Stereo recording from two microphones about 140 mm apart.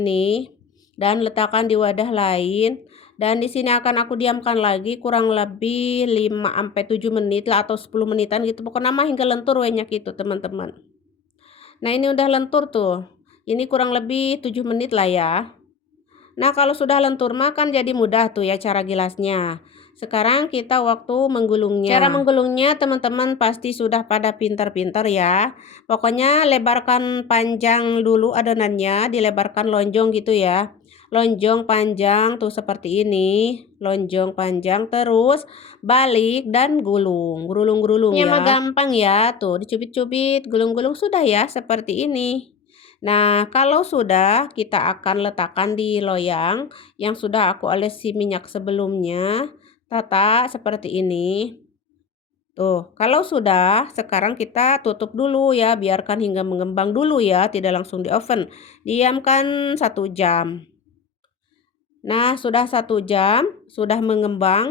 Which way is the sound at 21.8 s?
45° left (ahead or behind).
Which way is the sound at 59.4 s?
35° left (ahead or behind).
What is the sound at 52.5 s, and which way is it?
Speech, 45° left (ahead or behind).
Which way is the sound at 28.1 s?
50° left (ahead or behind).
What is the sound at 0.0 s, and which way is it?
Speech, 40° left (ahead or behind).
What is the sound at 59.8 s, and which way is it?
Speech, 50° left (ahead or behind).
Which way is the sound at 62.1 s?
40° left (ahead or behind).